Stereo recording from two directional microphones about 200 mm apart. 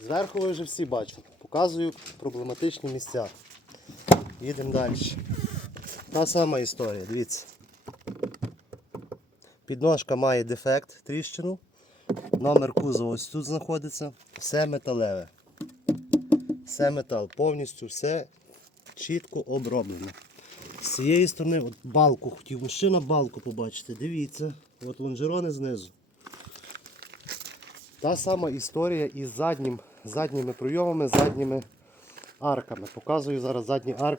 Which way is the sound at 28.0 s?
40° left (ahead or behind).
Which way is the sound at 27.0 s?
55° right (ahead or behind).